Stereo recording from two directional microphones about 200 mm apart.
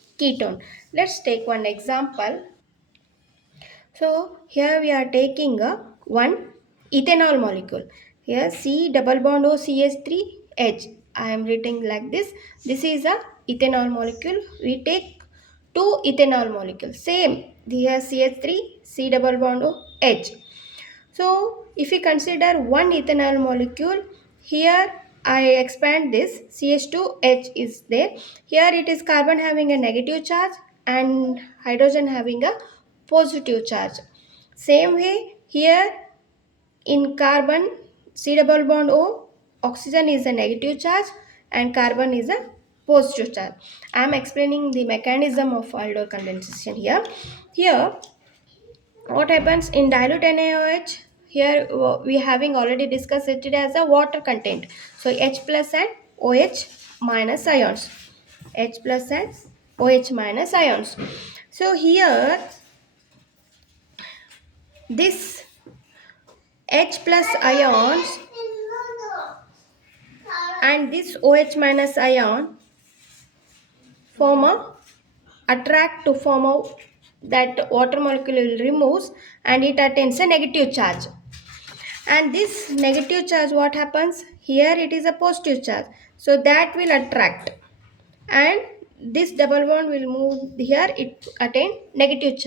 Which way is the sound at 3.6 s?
40° right (ahead or behind).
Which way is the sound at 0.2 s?
45° right (ahead or behind).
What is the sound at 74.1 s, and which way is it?
A woman's voice, 50° right (ahead or behind).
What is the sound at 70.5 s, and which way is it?
A woman's voice, 50° right (ahead or behind).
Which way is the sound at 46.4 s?
45° right (ahead or behind).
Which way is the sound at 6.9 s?
40° right (ahead or behind).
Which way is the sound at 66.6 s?
50° right (ahead or behind).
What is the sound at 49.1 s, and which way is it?
A woman's voice, 45° right (ahead or behind).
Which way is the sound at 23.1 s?
40° right (ahead or behind).